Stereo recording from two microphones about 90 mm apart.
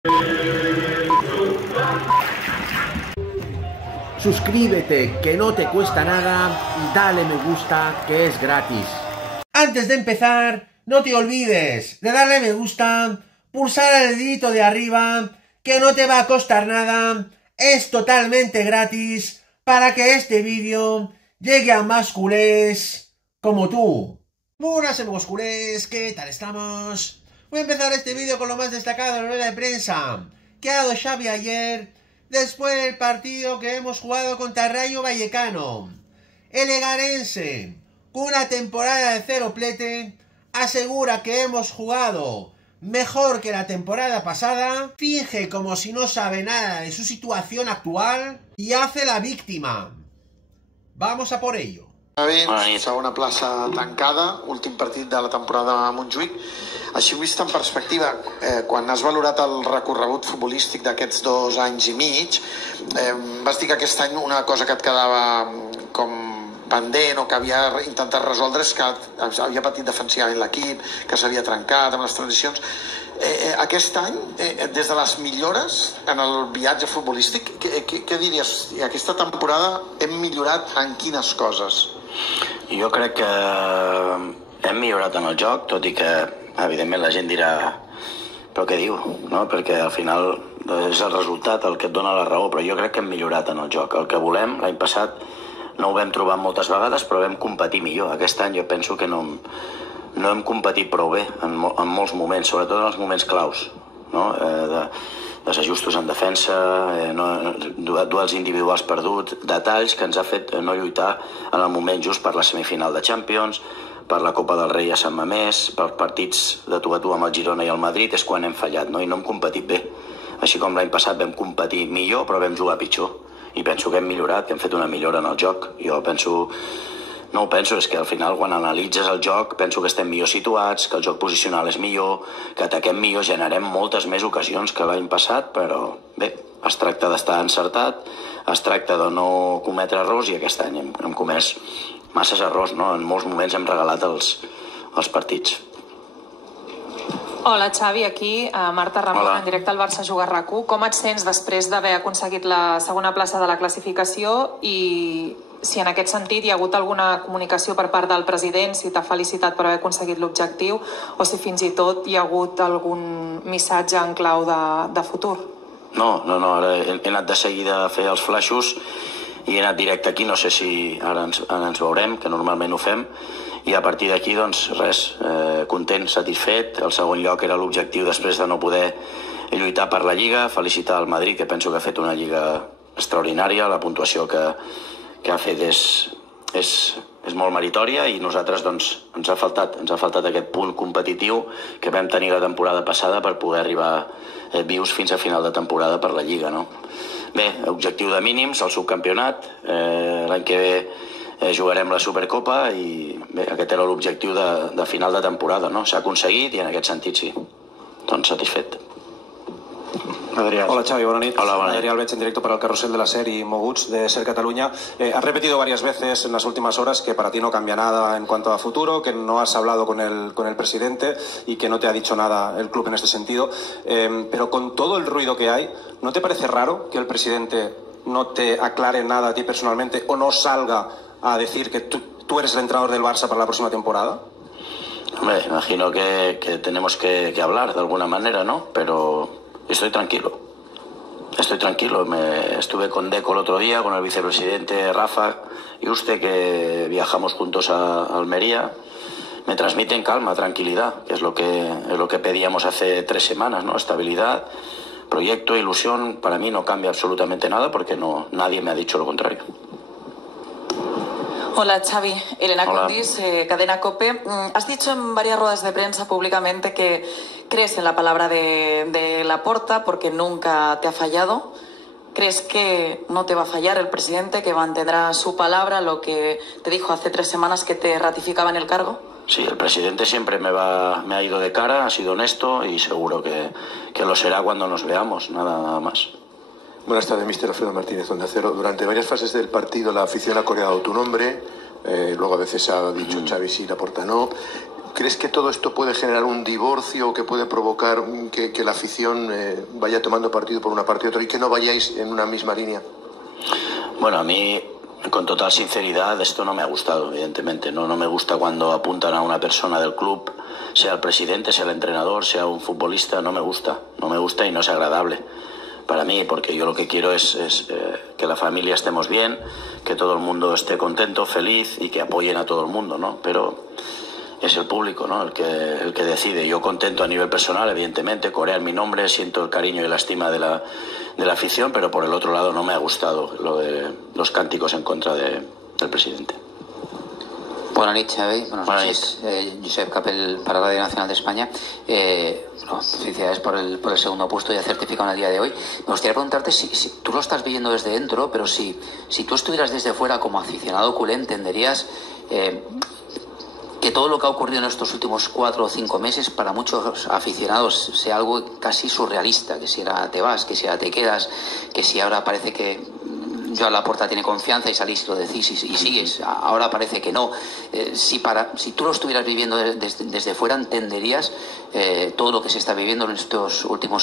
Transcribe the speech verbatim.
Suscríbete, que no te cuesta nada, y dale me gusta, que es gratis. Antes de empezar, no te olvides de darle me gusta, pulsar el dedito de arriba, que no te va a costar nada, es totalmente gratis, para que este vídeo llegue a más culés como tú. Buenas amigos culés, ¿qué tal estamos? Voy a empezar este vídeo con lo más destacado de la rueda de prensa que ha dado Xavi ayer, después del partido que hemos jugado contra Rayo Vallecano. El Egarense, con una temporada de cero plete, asegura que hemos jugado mejor que la temporada pasada, finge como si no sabe nada de su situación actual y hace la víctima. Vamos a por ello. Segona plaça tancada, últim partit de la temporada a Montjuïc. Així vist en perspectiva, eh, quan has valorat el recorregut futbolístic d'aquests dos anys i mig, eh, vas dir que aquest any una cosa que et quedava com pendent o que havia intentat resoldre és que havia patit defensivament l'equip, que s'havia trencat amb les transicions. Eh, aquest any, eh, des de les millores en el viatge futbolístic, què, què, què diries? Aquesta temporada hem millorat en quines coses? Jo crec que hem millorat en el joc, tot i que evidentment la gent dirà però què diu, no? Perquè al final és el resultat el que et dona la raó, però jo crec que hem millorat en el joc. El que volem, l'any passat no ho vam trobar moltes vegades, però vam competir millor. Aquest any jo penso que no, no hem competit prou bé en, en molts moments, sobretot en els moments claus, no? Eh, de, desajustos en defensa, eh, no, duels individuals perduts, detalls que ens ha fet no lluitar en el moment just per la semifinal de Champions, per la Copa del Rei a Sant Mamés, per partits de tu a tu amb el Girona i el Madrid, és quan hem fallat, no? I no hem competit bé. Així com l'any passat vam competir millor, però vam jugar pitjor. I penso que hem millorat, que hem fet una millora en el joc. Jo penso... No ho penso, és que al final quan analitzes el joc penso que estem millor situats, que el joc posicional és millor, que ataquem millor, generem moltes més ocasions que l'any passat, però bé, es tracta d'estar encertat, es tracta de no cometre errors i aquest any hem, hem comès masses errors, no? En molts moments hem regalat els, els partits. Hola Xavi, aquí Marta Ramon, en directe al Barça Juga RAC u. Com et sents després d'haver aconseguit la segona plaça de la classificació i si en aquest sentit hi ha hagut alguna comunicació per part del president, si t'ha felicitat per haver aconseguit l'objectiu o si fins i tot hi ha hagut algun missatge en clau de, de futur? No, no, no, ara he, he anat de seguida a fer els flaixos i he anat directe aquí, no sé si ara ens, ara ens veurem, que normalment ho fem, i a partir d'aquí, doncs, res, eh, content, satisfet. El segon lloc era l'objectiu després de no poder lluitar per la Lliga, felicitar al Madrid, que penso que ha fet una Lliga extraordinària, la puntuació que, que ha fet és, és, és molt meritòria i nosaltres, doncs, ens ha faltat, ens ha faltat aquest punt competitiu que vam tenir la temporada passada per poder arribar vius fins a final de temporada per la Lliga, no? Bé, objectiu de mínims, el subcampionat. L'any que ve jugarem la Supercopa i bé, aquest era l'objectiu de final de temporada, no? S'ha aconseguit i en aquest sentit sí. Doncs satisfet. Adrià. Hola Xavi, buenas noches. Hola, buenas. Adrià Albeig en directo para el carrusel de la serie Moguts de Ser Cataluña. Eh, has repetido varias veces en las últimas horas que para ti no cambia nada en cuanto a futuro, que no has hablado con el, con el presidente y que no te ha dicho nada el club en este sentido. Eh, pero con todo el ruido que hay, ¿no te parece raro que el presidente no te aclare nada a ti personalmente o no salga a decir que tú, tú eres el entrenador del Barça para la próxima temporada? Hombre, imagino que, que tenemos que, que hablar de alguna manera, ¿no? Pero estoy tranquilo. Estoy tranquilo. Me estuve con Deco el otro día, con el vicepresidente Rafa y usted, que viajamos juntos a Almería. Me transmiten calma, tranquilidad, que es lo que, es lo que pedíamos hace tres semanas, ¿no? Estabilidad, proyecto, ilusión. Para mí no cambia absolutamente nada porque no, nadie me ha dicho lo contrario. Hola Xavi, Elena Hola. Condis, eh, Cadena COPE. Has dicho en varias ruedas de prensa públicamente que crees en la palabra de, de Laporta porque nunca te ha fallado. ¿Crees que no te va a fallar el presidente, que mantendrá su palabra, lo que te dijo hace tres semanas que te ratificaba en el cargo? Sí, el presidente siempre me, va, me ha ido de cara, ha sido honesto y seguro que, que lo será cuando nos veamos, nada, nada más. Buenas tardes, mister Alfredo Martínez, Onda Cero. Durante varias fases del partido la afición ha coreado tu nombre, eh, luego a veces ha dicho Xavi sí, Laporta no. ¿Crees que todo esto puede generar un divorcio o que puede provocar que, que la afición eh, vaya tomando partido por una parte y otra y que no vayáis en una misma línea? Bueno, a mí, con total sinceridad, esto no me ha gustado, evidentemente. No, no me gusta cuando apuntan a una persona del club, sea el presidente, sea el entrenador, sea un futbolista, no me gusta. No me gusta y no es agradable para mí, porque yo lo que quiero es, es eh, que la familia estemos bien, que todo el mundo esté contento, feliz y que apoyen a todo el mundo, ¿no? Pero es el público, ¿no? El que, el que decide. Yo contento a nivel personal, evidentemente, corear mi nombre, siento el cariño y la estima de la, de la afición, pero por el otro lado no me ha gustado lo de los cánticos en contra de, del presidente. Buenas noches, Xavi. Buenas noches, eh, Josep Capel para Radio Nacional de España. Eh, no, felicidades por el, por el segundo puesto ya certificado en el día de hoy. Me gustaría preguntarte si, si tú lo estás viendo desde dentro, pero si, si tú estuvieras desde fuera como aficionado culé, entenderías eh, que todo lo que ha ocurrido en estos últimos cuatro o cinco meses para muchos aficionados sea algo casi surrealista, que si ahora te vas, que si ahora te quedas, que si ahora parece que Joan Laporta tiene confianza y salís y lo decís y, y sigues, ahora parece que no. Eh, si, para, si tú lo estuvieras viviendo desde, desde fuera, entenderías eh, todo lo que se está viviendo en estos últimos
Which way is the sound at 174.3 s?
40° left (ahead or behind).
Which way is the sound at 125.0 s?
40° left (ahead or behind).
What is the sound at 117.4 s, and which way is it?
Speech, 35° left (ahead or behind).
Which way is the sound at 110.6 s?
60° left (ahead or behind).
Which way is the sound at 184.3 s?
40° left (ahead or behind).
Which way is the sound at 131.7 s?
55° left (ahead or behind).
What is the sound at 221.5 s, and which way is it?
A man's voice, 50° left (ahead or behind).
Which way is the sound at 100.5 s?
40° left (ahead or behind).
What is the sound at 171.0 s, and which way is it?
Speech, 55° left (ahead or behind).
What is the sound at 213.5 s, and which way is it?
A man's voice, 40° left (ahead or behind).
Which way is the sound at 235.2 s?
50° left (ahead or behind).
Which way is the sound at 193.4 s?
45° left (ahead or behind).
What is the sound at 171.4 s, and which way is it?
Speech, 40° left (ahead or behind).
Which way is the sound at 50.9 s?
15° left (ahead or behind).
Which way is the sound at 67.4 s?
90° left.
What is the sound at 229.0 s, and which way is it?
A man's voice, 40° left (ahead or behind).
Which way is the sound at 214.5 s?
70° left (ahead or behind).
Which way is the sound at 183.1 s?
50° left (ahead or behind).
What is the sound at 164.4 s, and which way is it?
A man's voice, 35° left (ahead or behind).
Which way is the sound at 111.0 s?
40° left (ahead or behind).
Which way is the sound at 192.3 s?
25° left (ahead or behind).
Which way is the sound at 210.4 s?
40° left (ahead or behind).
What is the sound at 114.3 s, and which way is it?
A man's voice, 35° left (ahead or behind).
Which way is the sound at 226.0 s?
45° left (ahead or behind).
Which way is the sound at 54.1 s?
50° left (ahead or behind).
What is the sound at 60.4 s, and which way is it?
Speech, 30° left (ahead or behind).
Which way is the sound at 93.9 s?
15° right (ahead or behind).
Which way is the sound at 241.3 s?
50° left (ahead or behind).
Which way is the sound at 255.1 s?
60° left (ahead or behind).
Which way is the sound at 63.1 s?
50° right (ahead or behind).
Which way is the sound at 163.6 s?
40° left (ahead or behind).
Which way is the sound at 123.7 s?
25° left (ahead or behind).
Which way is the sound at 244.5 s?
50° left (ahead or behind).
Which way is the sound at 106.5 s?
35° left (ahead or behind).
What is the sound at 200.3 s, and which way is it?
A man's voice, 45° left (ahead or behind).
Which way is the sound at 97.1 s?
10° right (ahead or behind).